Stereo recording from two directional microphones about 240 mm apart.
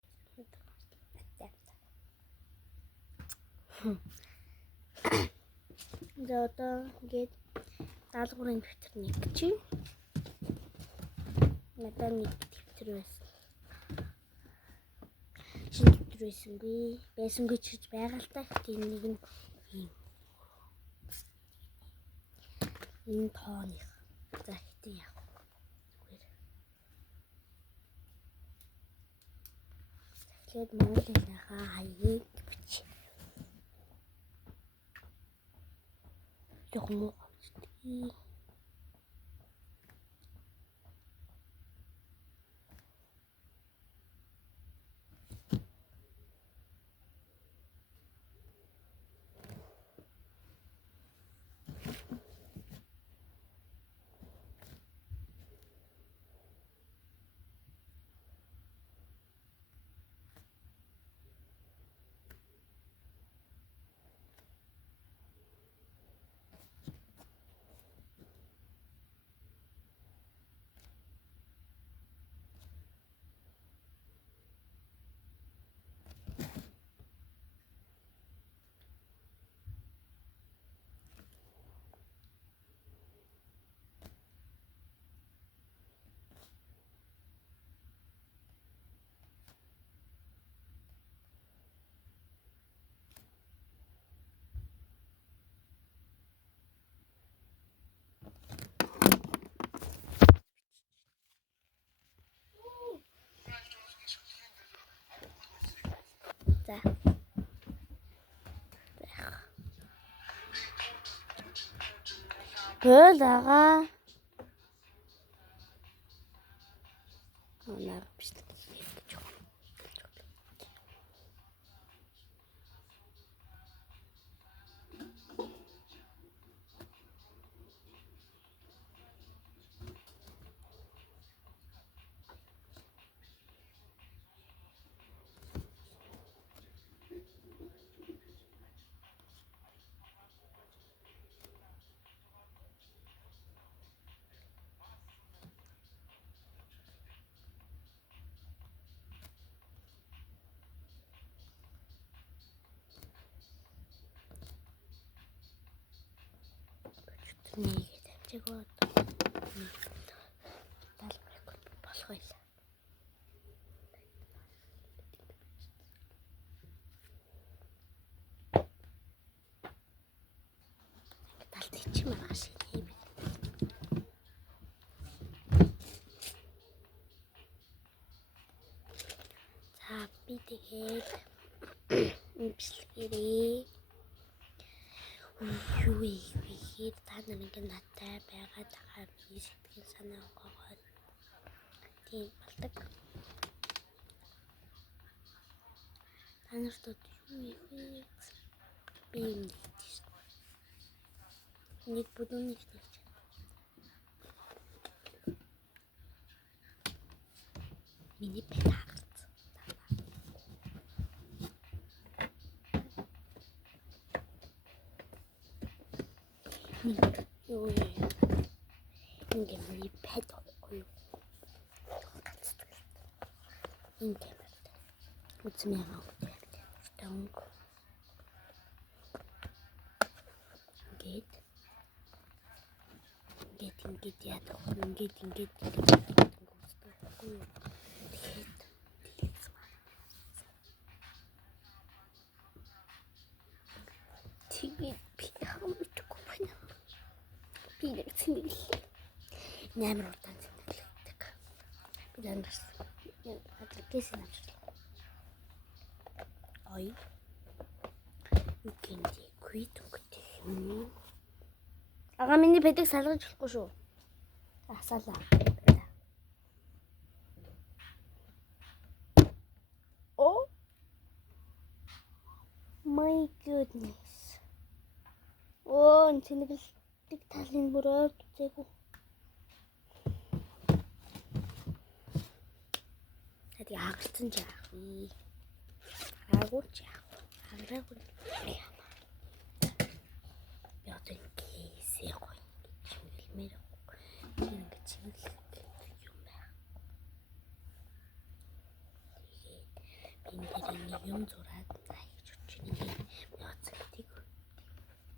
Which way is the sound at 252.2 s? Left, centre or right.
Centre.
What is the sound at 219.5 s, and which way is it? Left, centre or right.
Speech, centre.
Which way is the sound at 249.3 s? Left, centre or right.
Centre.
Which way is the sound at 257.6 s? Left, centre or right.
Centre.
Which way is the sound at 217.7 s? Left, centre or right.
Right.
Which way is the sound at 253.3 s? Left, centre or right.
Centre.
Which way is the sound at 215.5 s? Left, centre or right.
Right.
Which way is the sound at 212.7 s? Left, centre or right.
Right.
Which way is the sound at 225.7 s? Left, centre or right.
Centre.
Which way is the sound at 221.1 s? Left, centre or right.
Centre.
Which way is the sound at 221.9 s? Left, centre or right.
Centre.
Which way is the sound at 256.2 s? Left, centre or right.
Centre.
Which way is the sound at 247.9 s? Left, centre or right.
Centre.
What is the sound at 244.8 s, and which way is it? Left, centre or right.
Whispering, centre.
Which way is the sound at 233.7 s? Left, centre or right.
Left.